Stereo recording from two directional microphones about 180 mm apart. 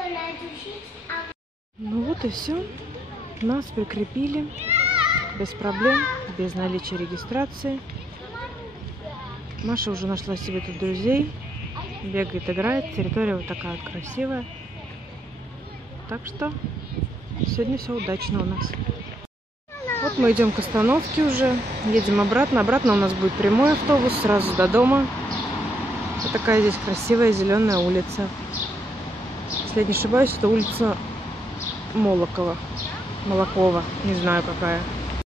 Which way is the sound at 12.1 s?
10° right (ahead or behind).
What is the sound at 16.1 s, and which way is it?
Speech, 15° right (ahead or behind).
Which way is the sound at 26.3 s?
10° right (ahead or behind).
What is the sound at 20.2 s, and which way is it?
Speech, 10° right (ahead or behind).